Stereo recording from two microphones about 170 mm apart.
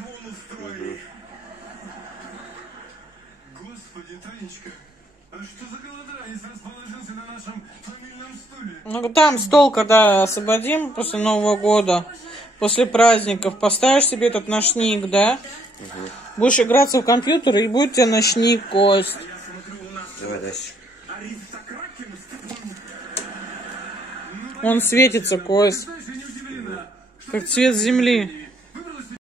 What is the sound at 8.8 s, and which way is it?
A man's voice, 10° left (ahead or behind).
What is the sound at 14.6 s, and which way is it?
Speech, 5° left (ahead or behind).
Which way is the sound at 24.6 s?
10° left (ahead or behind).